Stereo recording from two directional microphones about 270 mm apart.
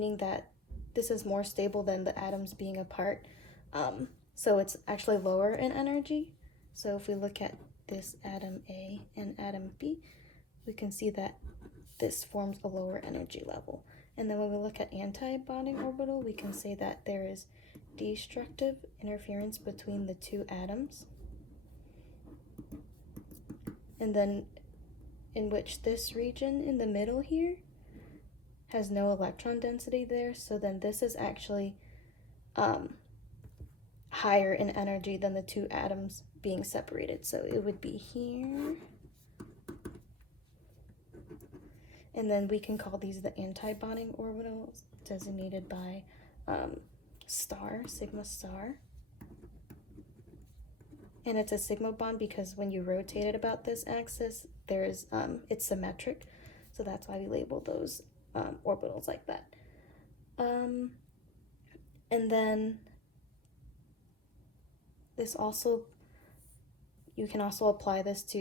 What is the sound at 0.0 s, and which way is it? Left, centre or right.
A woman's voice, left.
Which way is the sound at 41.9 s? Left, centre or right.
Left.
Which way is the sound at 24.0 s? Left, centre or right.
Left.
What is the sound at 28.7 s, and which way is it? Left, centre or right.
A woman's voice, left.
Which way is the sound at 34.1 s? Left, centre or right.
Left.